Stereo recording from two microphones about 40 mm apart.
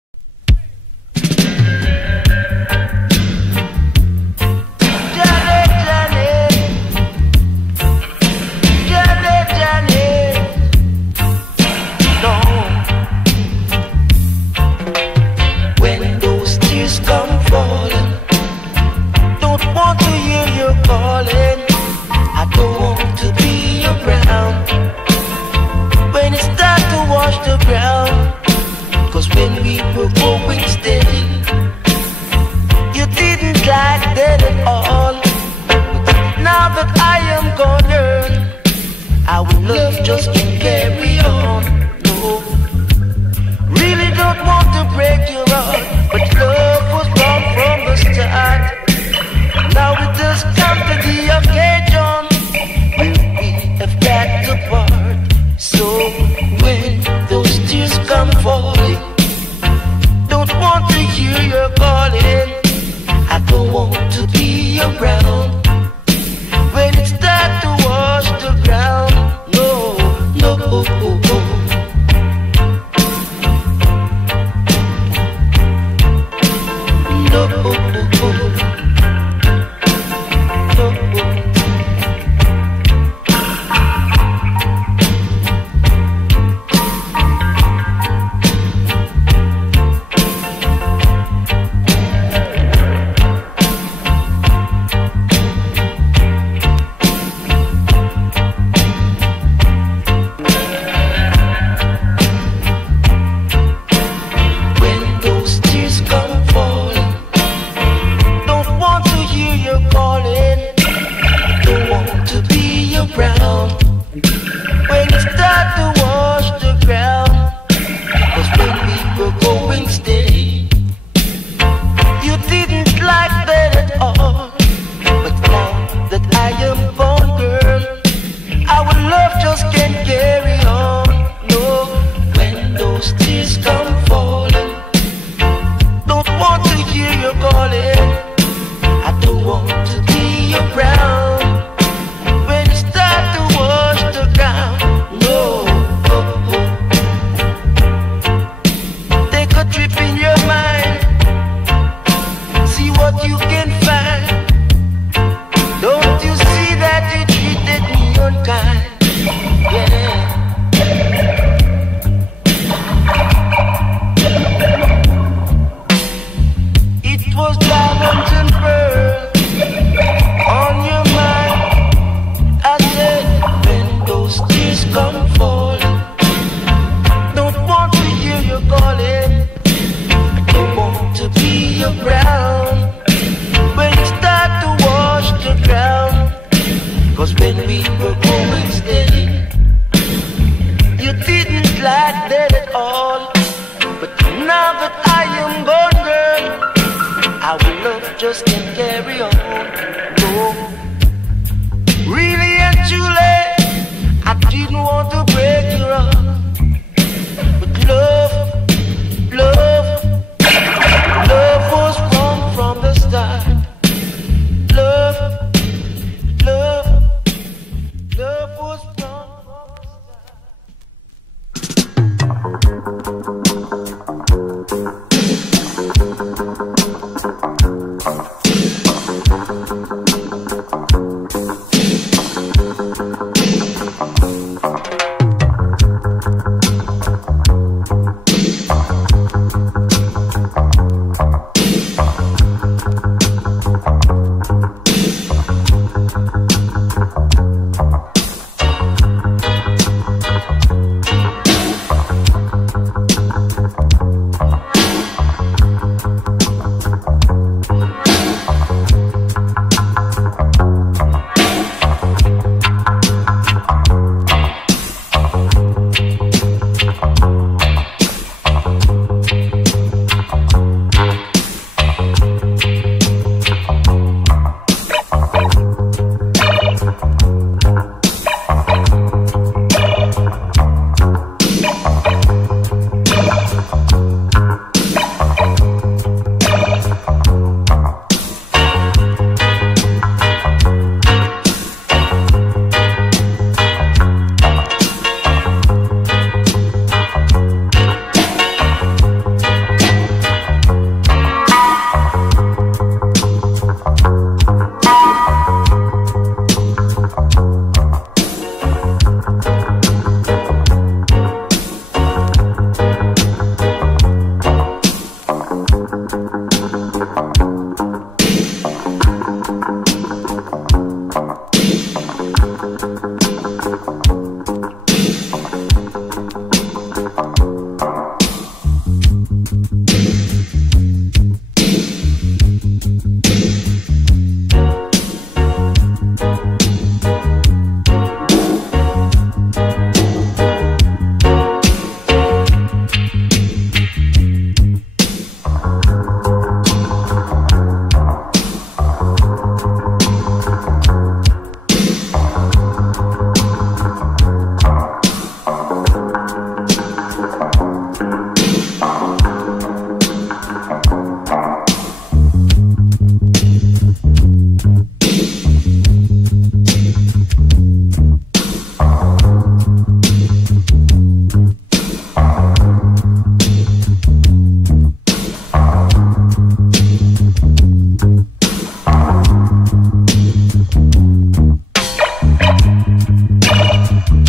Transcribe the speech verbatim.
just can't carry on. No, really and truly, I didn't want to break your heart, but love, love, love was wrong from the start. Love, love, love was wrong from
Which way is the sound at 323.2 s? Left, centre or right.
Centre.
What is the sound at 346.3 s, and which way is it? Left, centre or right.
Music, centre.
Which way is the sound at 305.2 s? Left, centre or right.
Centre.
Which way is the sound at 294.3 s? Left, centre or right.
Centre.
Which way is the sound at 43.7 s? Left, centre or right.
Right.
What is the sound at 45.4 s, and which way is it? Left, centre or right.
Music, right.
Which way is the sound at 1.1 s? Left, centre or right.
Right.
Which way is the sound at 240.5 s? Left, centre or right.
Centre.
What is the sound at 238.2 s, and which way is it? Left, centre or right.
Music, centre.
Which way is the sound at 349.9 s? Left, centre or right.
Centre.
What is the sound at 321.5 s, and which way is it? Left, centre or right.
Music, centre.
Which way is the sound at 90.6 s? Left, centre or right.
Right.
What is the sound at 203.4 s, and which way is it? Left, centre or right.
Music, right.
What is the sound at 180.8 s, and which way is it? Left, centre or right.
Music, right.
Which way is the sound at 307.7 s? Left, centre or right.
Centre.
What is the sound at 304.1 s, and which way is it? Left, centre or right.
Music, centre.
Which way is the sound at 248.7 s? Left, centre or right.
Centre.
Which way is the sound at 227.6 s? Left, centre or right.
Centre.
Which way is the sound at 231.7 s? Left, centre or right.
Centre.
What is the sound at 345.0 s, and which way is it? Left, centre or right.
Music, centre.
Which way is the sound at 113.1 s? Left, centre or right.
Right.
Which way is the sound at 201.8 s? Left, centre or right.
Right.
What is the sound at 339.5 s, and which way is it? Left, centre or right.
Music, centre.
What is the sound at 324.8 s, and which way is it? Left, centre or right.
Music, centre.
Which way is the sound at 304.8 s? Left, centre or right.
Right.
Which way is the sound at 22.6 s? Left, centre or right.
Right.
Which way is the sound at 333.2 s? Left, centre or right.
Centre.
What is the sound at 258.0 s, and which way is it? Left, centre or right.
Music, centre.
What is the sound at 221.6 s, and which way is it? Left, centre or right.
Music, centre.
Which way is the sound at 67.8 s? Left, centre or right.
Right.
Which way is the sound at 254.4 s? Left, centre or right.
Centre.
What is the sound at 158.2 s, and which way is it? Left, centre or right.
Music, right.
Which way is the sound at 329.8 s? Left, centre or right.
Centre.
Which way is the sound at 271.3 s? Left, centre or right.
Centre.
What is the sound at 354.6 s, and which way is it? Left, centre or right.
Music, centre.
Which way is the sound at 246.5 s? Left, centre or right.
Centre.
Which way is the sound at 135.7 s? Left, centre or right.
Right.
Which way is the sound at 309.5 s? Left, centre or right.
Centre.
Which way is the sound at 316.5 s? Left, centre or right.
Centre.